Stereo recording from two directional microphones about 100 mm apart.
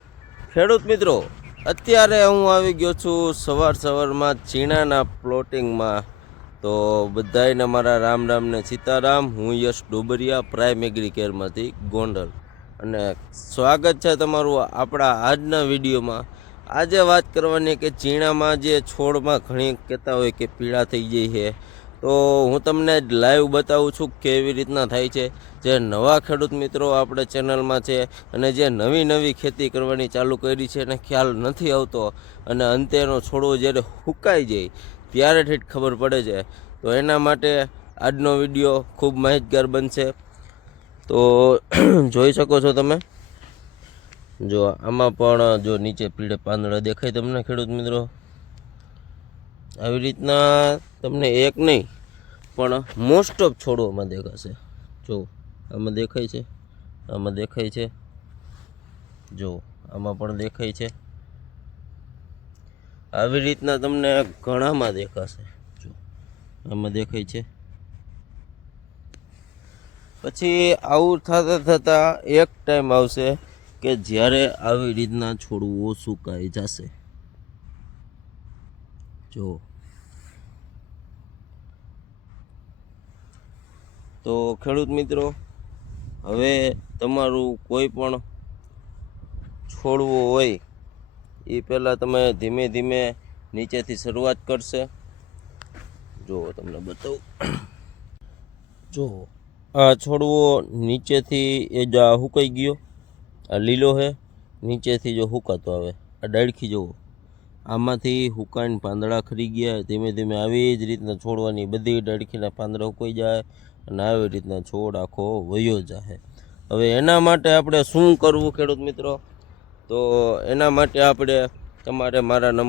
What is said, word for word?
ખેડૂત મિત્રો, અત્યારે હું આવી ગયો છું સવાર સવારમાં ચીણાના પ્લોટિંગમાં. તો બધાયને મારા રામ રામ ને સીતારામ. હું યશ ડોબરિયા, પ્રાઇમ એગ્રી કેરમાંથી ગોંડલ, અને સ્વાગત છે તમારું આપણા આજના વિડીયોમાં. આજે વાત કરવાની કે ચીણામાં જે છોડમાં ઘણી કહેતા હોય કે પીળા થઈ જાય છે, તો હું તમને લાઈવ બતાવું છું કેવી રીતના થાય છે. જે નવા ખેડૂત મિત્રો આપણે ચેનલમાં છે અને જે નવી નવી ખેતી કરવાની ચાલુ કરી છે અને ખ્યાલ નથી આવતો, અને અંતેનો છોડવો જ્યારે સુકાઈ જાય ત્યારે ઠીક ખબર પડે છે, તો એના માટે આજનો વિડીયો ખૂબ માહિતગાર બનશે. તો જોઈ શકો છો તમે, જો આમાં પણ જો નીચે પીળે પાંદડા દેખાય તમને ખેડૂત મિત્રો. આવી રીતના તમને એક નહીં પણ મોસ્ટ ઓફ છોડવામાં દેખાશે. જો આમાં દેખાય છે, આમાં દેખાય છે, જો આમાં પણ દેખાય છે. આવી રીતના તમને ઘણામાં દેખાશે. જો આમાં દેખાય છે. પછી આવું થતાં થતાં એક ટાઈમ આવશે કે જ્યારે આવી રીતના છોડવું સુકાઈ જશે. જો તો ખેડૂત મિત્રો, હવે તમારું કોઈ પણ છોડવું હોય એ પહેલાં તમે ધીમે ધીમે નીચેથી શરૂઆત કરશે. જો તમને બતાવું, જો આ છોડવો નીચેથી એ જ આ સુકાઈ ગયો, આ લીલો છે, નીચેથી જો સુકાતો આવે, આ ડાળખી જુઓ, આમાંથી હુકાઈને પાંદડા ખરી ગયા. ધીમે ધીમે આવી જ રીતના છોડવાની બધી ડાળખીના પાંદડા સુકાઈ જાય અને આવી રીતના છોડ આખો વયો જાય. હવે એના માટે આપણે શું કરવું ખેડૂત મિત્રો? તો એના માટે આપણે તમારે મારા નંબર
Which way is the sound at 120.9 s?
90° left.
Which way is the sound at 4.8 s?
35° left (ahead or behind).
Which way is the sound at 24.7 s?
20° left (ahead or behind).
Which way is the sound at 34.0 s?
15° left (ahead or behind).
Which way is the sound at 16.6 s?
20° left (ahead or behind).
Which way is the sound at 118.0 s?
5° right (ahead or behind).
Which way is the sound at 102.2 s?
5° left (ahead or behind).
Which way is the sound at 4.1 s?
20° left (ahead or behind).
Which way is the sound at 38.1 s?
30° left (ahead or behind).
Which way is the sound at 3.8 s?
40° left (ahead or behind).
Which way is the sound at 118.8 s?
35° left (ahead or behind).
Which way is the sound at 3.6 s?
20° left (ahead or behind).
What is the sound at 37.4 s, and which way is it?
Speech, 15° left (ahead or behind).